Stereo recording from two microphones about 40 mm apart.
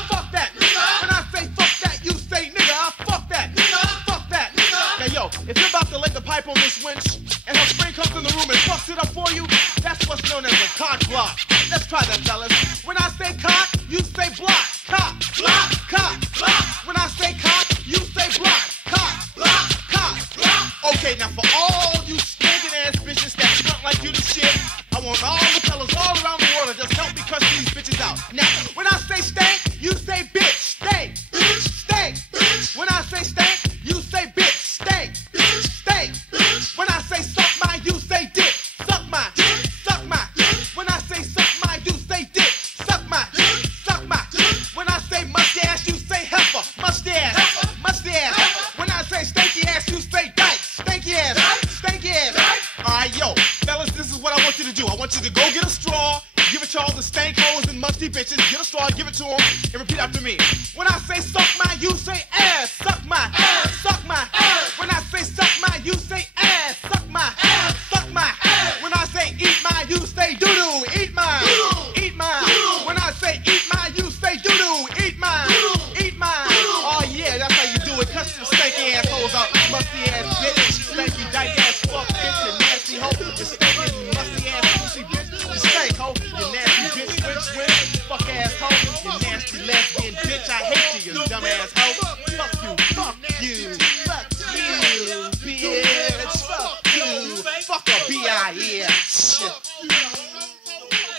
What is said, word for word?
Fuck that, nigga. When I say fuck that, you say nigga. I fuck that, nigga. Fuck that, nigga. Hey yo, if you're about to lay the pipe on this winch and her spring comes in the room and fucks it up for you, that's what's known as a cock block. Let's try that, fellas. When I say cock, you say block. Cock, block, cock, block. When I say cock, you say block. Cock, block, cock, block. Okay, now for all you stinking ass bitches that front like you the shit, I want all the fellas all around the world to just help me cuss these bitches out. Now, when I say stank, you say bitch. Stank, bitch, stank, bitch. When I say stank, you say bitch. Stank, bitch, stank, bitch. When I say suck my, you say dick. Suck my, dick, suck my. When I say suck my, you say dick. Suck my, dick, suck my. When I say mustache, you say heifer. Mustache, heifer, mustache. Heifer. When I say stanky ass, you say dyke. Stanky ass, stanky ass. Alright, yo, fellas, this is what I want you to do. I want you to go get a straw, give it to all the stank hoes and musty bitches. Get a straw, give it to them, and repeat after me. When I say suck my, you say ass. Suck my, ass, suck my. Ass. When I say suck my, you say ass. Suck my, ass, suck my. Ass. When I say eat my, you say doo doo. Eat mine, doo-doo. Eat mine. Doo-doo. When I say eat mine, you say doo doo. Eat mine, doo-doo. Eat mine. Doo-doo. Oh yeah, that's how you do it. Cut some stanky assholes out, musty ass bitch, stanky dyke ass fuck bitch, you nasty hoe, you stanky musty ass pussy bitch, you stank hoe, you nasty bitch, switch switch, fuck ass hoe, you nasty lesbian bitch, I hate you, you dumb ass hoe. Fuck you, fuck you, fuck you, bitch, fuck you, fuck a B I E.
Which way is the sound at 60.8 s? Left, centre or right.
Right.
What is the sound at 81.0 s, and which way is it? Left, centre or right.
Music, right.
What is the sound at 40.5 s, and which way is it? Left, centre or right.
Music, right.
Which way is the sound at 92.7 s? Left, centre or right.
Right.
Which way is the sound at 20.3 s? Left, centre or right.
Right.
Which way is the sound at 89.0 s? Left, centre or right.
Right.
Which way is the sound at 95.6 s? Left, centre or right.
Right.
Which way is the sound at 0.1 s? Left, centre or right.
Right.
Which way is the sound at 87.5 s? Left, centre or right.
Right.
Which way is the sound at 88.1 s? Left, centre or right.
Right.